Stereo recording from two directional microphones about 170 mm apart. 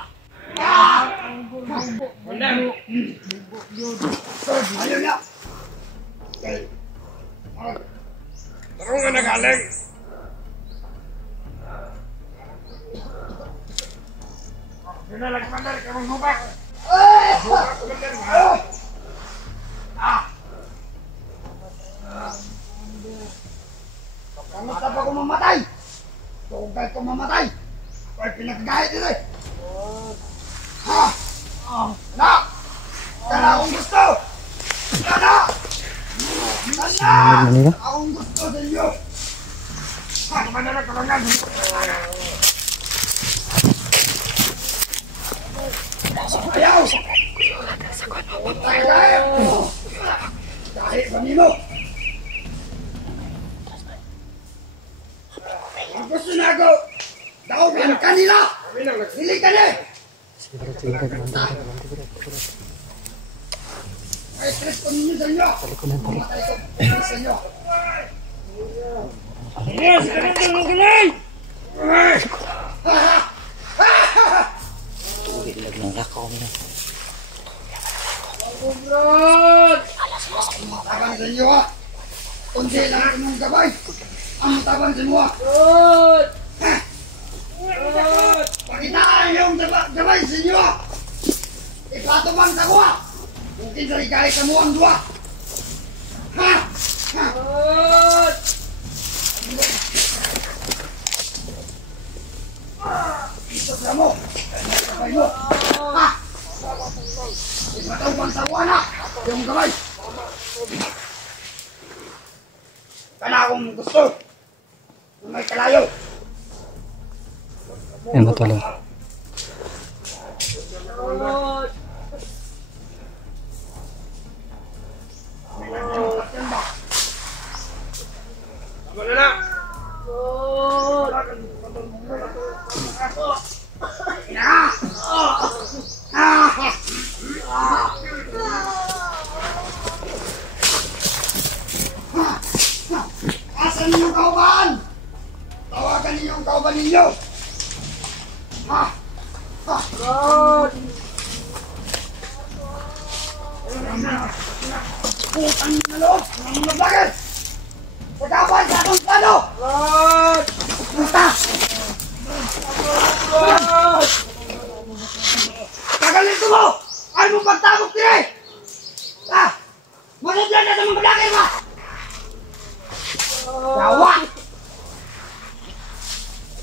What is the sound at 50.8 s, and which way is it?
Speech, 60° right (ahead or behind).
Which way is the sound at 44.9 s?
45° right (ahead or behind).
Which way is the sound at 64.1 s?
60° right (ahead or behind).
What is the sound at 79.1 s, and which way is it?
Speech, 55° right (ahead or behind).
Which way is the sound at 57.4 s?
70° right (ahead or behind).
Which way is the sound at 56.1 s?
60° right (ahead or behind).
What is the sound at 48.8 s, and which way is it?
Cattle, 55° right (ahead or behind).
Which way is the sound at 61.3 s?
70° right (ahead or behind).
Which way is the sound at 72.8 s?
65° right (ahead or behind).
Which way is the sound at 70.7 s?
60° right (ahead or behind).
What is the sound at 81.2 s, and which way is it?
Speech, 75° right (ahead or behind).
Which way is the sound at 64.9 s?
60° right (ahead or behind).